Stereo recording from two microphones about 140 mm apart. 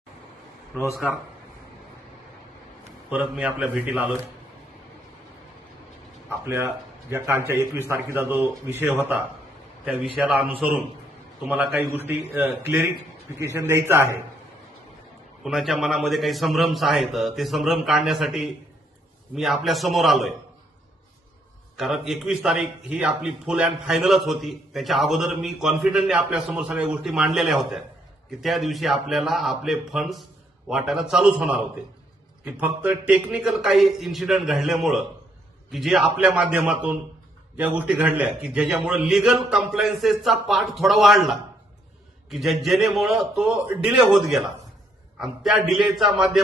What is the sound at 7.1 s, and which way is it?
A man's voice, 20° right (ahead or behind).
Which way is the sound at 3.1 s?
10° right (ahead or behind).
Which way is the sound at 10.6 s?
10° right (ahead or behind).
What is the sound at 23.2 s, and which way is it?
A man's voice, 5° right (ahead or behind).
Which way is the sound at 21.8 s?
5° right (ahead or behind).